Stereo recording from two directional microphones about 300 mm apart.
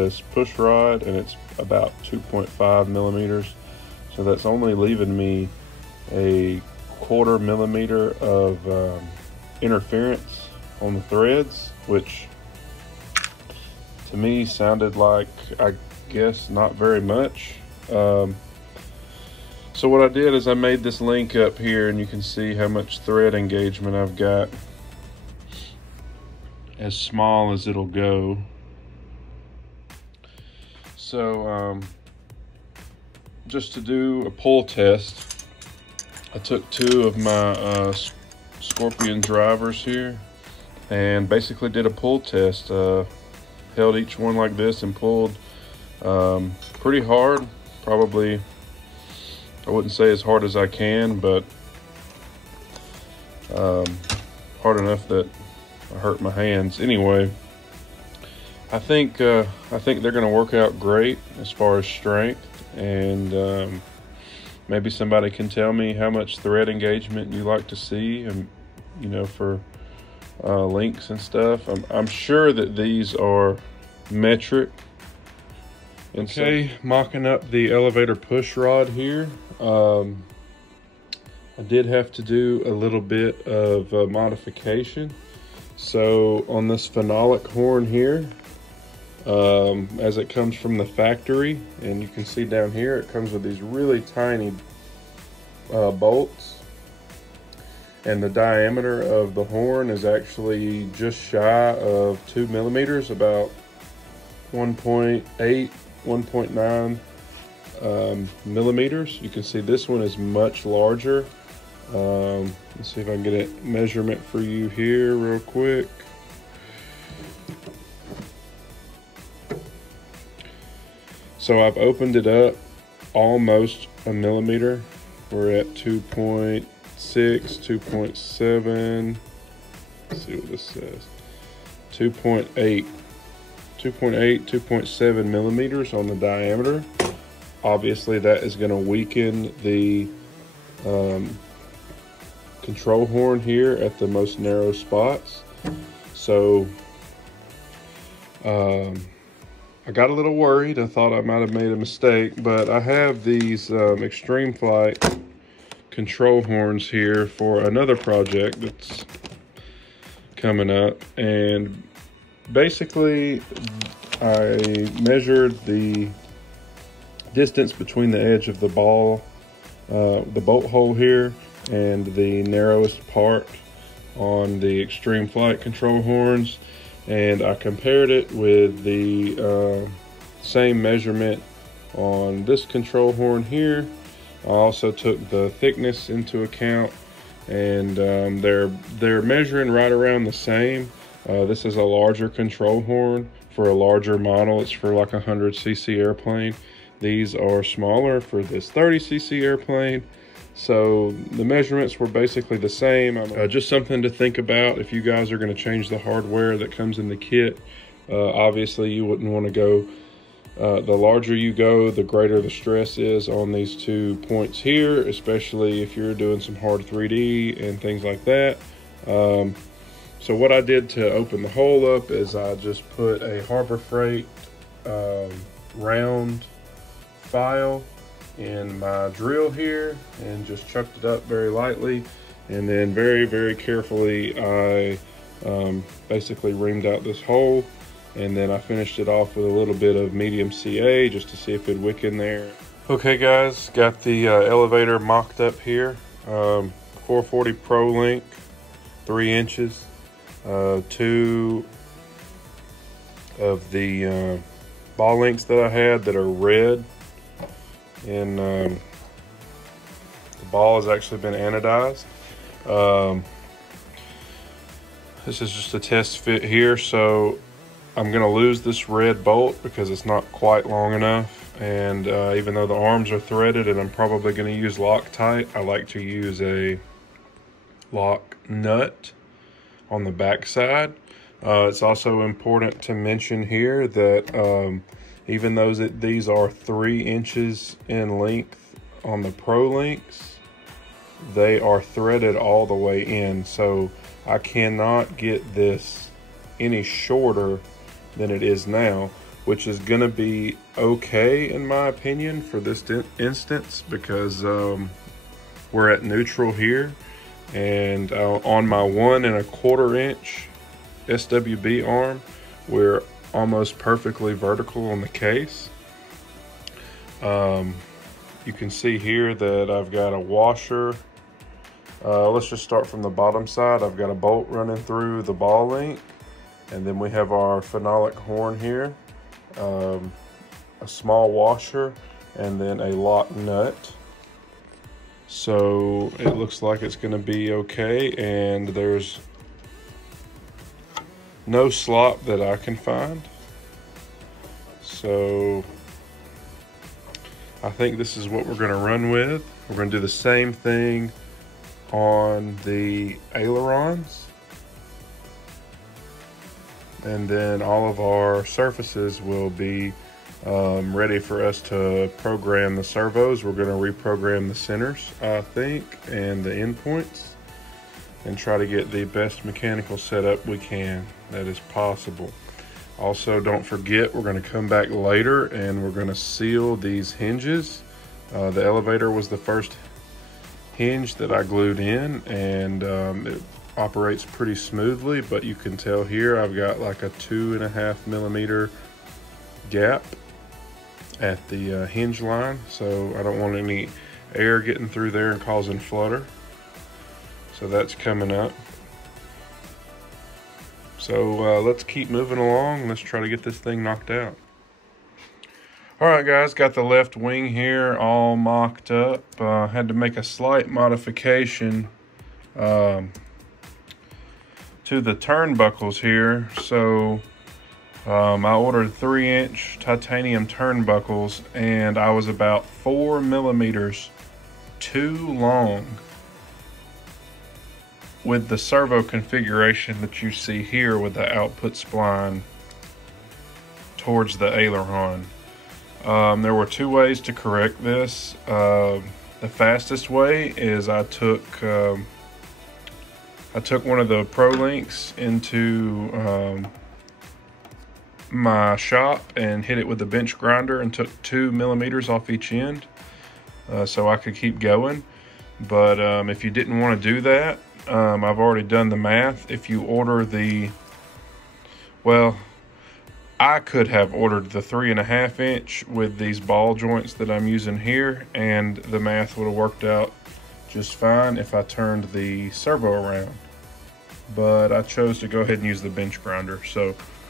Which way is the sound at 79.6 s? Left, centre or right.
Left.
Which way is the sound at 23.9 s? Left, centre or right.
Centre.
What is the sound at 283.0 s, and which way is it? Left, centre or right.
Speech, centre.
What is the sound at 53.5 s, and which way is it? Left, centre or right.
Speech, centre.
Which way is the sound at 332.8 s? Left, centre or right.
Centre.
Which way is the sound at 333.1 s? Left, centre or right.
Centre.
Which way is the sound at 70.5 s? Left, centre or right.
Centre.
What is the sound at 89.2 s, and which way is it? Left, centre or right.
Speech, centre.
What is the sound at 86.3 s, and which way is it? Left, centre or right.
Speech, centre.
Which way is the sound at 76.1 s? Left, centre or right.
Centre.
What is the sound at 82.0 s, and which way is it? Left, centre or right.
Speech, centre.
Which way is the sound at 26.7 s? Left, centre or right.
Centre.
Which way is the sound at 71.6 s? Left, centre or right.
Centre.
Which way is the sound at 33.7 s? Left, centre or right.
Centre.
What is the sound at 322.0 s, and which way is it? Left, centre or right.
Speech, centre.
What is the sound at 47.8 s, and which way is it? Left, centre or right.
Speech, centre.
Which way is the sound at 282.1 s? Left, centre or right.
Left.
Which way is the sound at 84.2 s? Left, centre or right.
Left.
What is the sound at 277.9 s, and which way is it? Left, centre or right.
Speech, centre.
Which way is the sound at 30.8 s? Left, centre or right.
Centre.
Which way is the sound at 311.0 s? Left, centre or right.
Centre.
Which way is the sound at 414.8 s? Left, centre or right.
Centre.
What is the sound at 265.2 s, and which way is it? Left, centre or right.
Speech, centre.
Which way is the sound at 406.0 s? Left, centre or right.
Centre.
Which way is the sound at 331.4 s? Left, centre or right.
Centre.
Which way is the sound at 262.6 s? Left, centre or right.
Centre.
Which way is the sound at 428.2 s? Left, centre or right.
Centre.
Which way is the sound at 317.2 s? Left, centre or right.
Centre.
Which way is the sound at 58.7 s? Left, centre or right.
Centre.